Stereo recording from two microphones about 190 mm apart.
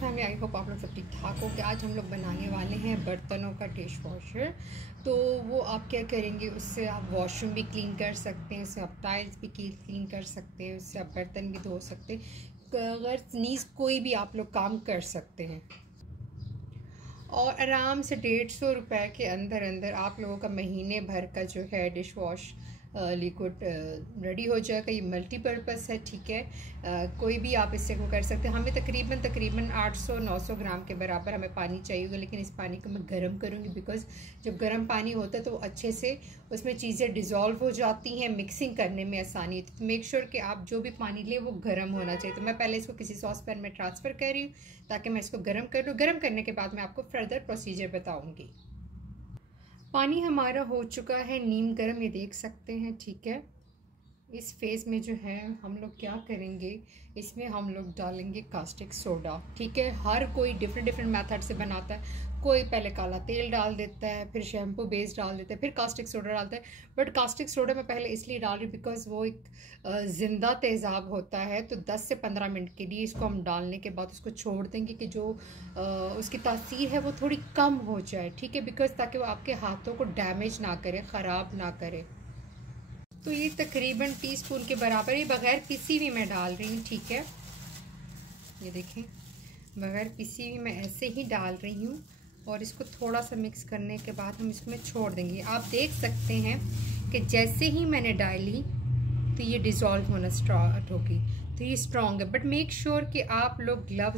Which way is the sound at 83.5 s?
50° right (ahead or behind).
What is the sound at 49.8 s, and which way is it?
A woman's voice, 40° right (ahead or behind).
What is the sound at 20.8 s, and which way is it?
Speech, 40° right (ahead or behind).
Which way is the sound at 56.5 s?
40° right (ahead or behind).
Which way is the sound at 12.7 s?
35° right (ahead or behind).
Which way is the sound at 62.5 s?
35° right (ahead or behind).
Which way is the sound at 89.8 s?
45° right (ahead or behind).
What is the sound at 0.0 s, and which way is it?
A woman's voice, 35° right (ahead or behind).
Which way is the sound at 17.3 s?
40° right (ahead or behind).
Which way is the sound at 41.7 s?
45° right (ahead or behind).